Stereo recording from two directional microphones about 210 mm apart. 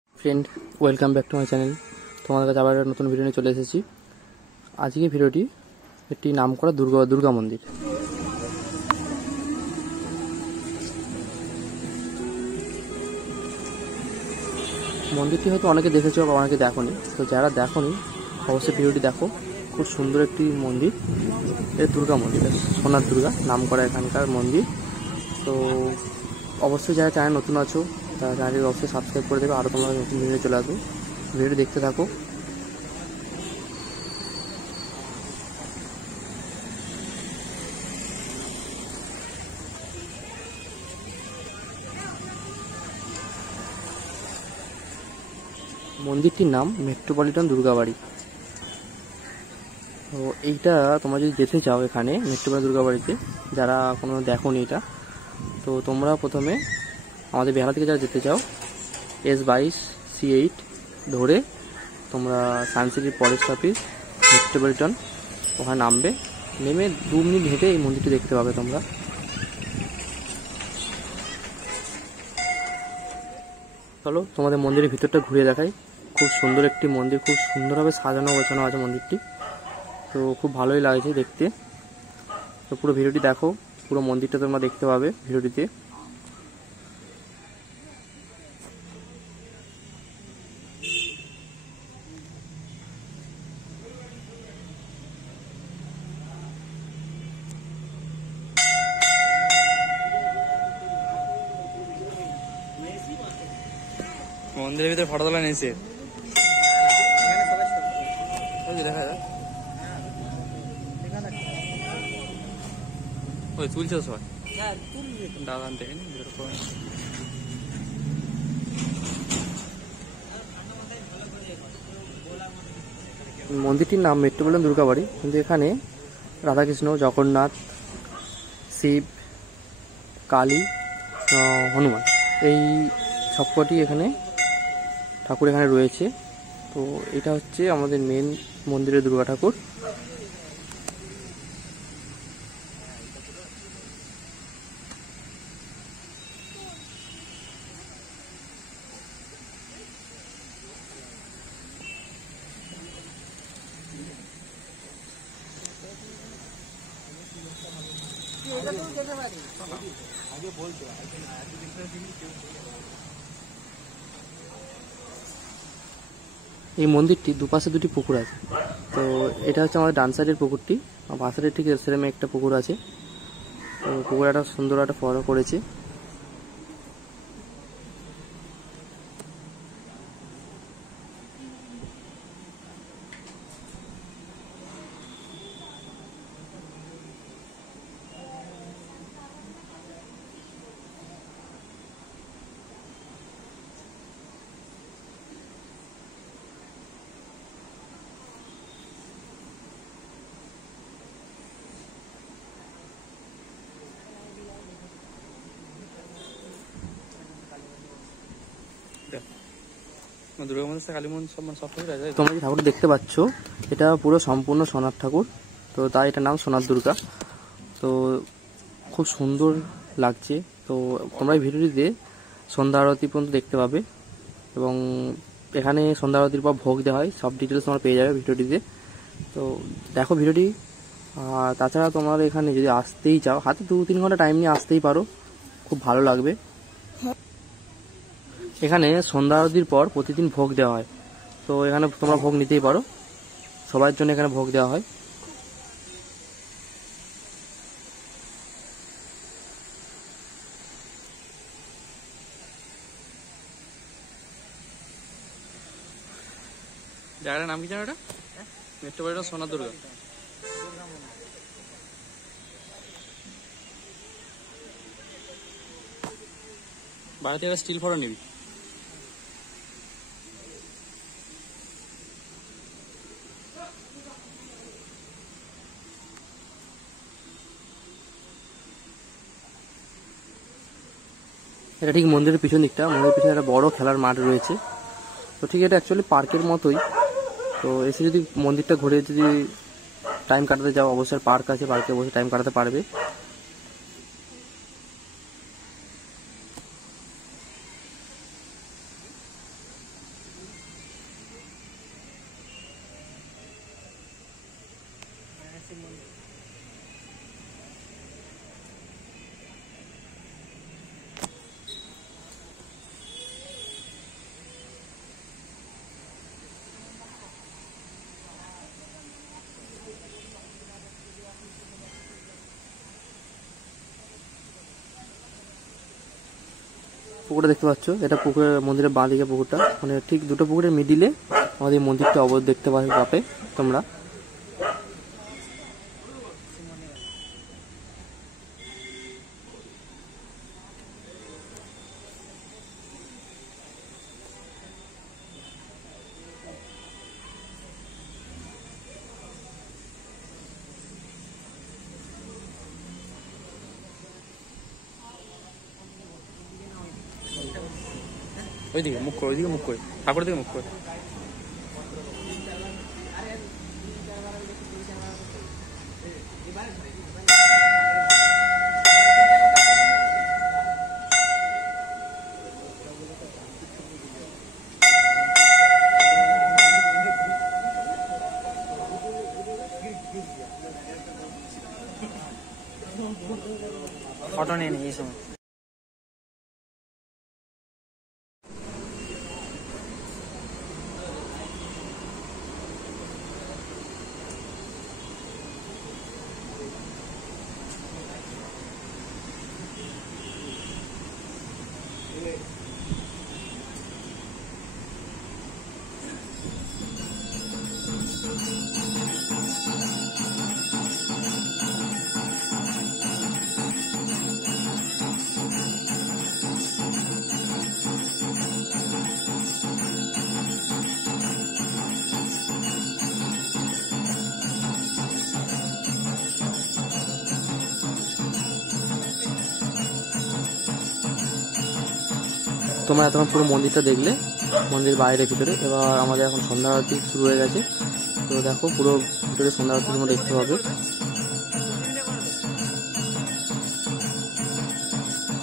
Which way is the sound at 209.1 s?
10° left (ahead or behind).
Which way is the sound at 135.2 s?
15° right (ahead or behind).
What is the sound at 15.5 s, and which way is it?
Speech, 20° right (ahead or behind).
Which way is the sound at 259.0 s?
Centre (ahead or behind).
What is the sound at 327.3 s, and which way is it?
Speech, 20° right (ahead or behind).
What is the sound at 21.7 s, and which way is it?
Speech, 10° right (ahead or behind).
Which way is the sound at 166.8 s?
15° right (ahead or behind).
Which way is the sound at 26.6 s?
15° right (ahead or behind).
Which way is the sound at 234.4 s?
10° right (ahead or behind).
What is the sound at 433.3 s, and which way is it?
Jingle bell, 15° right (ahead or behind).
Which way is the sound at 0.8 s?
30° right (ahead or behind).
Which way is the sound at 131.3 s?
10° right (ahead or behind).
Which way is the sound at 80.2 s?
10° right (ahead or behind).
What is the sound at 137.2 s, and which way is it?
Speech, 5° right (ahead or behind).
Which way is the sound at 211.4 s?
10° right (ahead or behind).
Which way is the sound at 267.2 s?
25° left (ahead or behind).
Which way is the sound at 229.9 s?
10° right (ahead or behind).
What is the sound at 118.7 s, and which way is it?
Vehicle, 30° right (ahead or behind).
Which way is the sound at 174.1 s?
15° right (ahead or behind).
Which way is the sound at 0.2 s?
20° right (ahead or behind).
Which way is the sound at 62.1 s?
15° right (ahead or behind).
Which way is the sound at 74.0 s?
10° right (ahead or behind).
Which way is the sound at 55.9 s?
5° right (ahead or behind).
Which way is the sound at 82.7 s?
15° right (ahead or behind).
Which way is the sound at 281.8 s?
20° right (ahead or behind).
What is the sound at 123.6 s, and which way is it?
Speech, 15° right (ahead or behind).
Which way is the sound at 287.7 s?
10° right (ahead or behind).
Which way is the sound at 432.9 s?
20° right (ahead or behind).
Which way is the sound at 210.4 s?
10° left (ahead or behind).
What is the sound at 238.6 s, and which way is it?
Speech, 10° right (ahead or behind).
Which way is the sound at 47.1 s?
15° right (ahead or behind).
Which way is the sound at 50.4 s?
10° right (ahead or behind).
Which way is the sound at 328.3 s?
15° right (ahead or behind).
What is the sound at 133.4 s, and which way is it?
Speech, 5° right (ahead or behind).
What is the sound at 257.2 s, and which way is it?
Speech, centre (ahead or behind).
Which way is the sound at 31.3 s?
20° right (ahead or behind).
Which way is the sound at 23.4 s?
10° right (ahead or behind).